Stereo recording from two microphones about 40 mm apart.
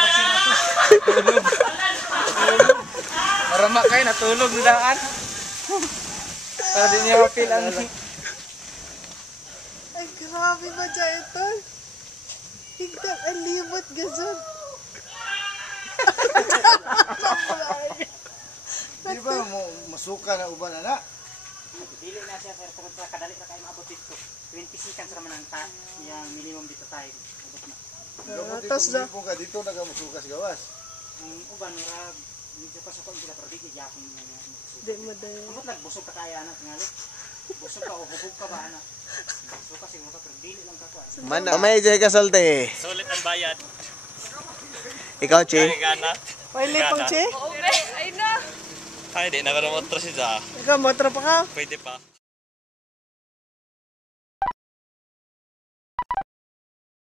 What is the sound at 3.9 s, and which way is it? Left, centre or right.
Speech, centre.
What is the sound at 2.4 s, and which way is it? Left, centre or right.
Chicken, left.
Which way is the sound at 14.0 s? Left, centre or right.
Left.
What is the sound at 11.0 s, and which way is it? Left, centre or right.
Speech, left.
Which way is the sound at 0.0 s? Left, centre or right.
Centre.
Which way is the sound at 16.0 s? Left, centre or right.
Left.